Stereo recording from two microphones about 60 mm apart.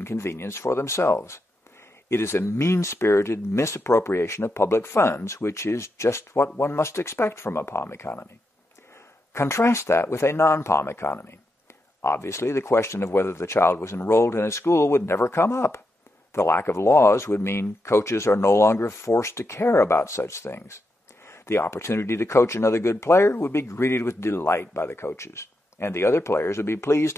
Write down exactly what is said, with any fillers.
convenience for themselves. It is a mean-spirited misappropriation of public funds, which is just what one must expect from a palm economy. Contrast that with a non-palm economy. Obviously, the question of whether the child was enrolled in a school would never come up. The lack of laws would mean coaches are no longer forced to care about such things. The opportunity to coach another good player would be greeted with delight by the coaches, and the other players would be pleased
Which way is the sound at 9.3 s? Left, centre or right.
Left.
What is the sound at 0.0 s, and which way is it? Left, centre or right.
Speech, left.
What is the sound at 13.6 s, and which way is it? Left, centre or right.
Speech, left.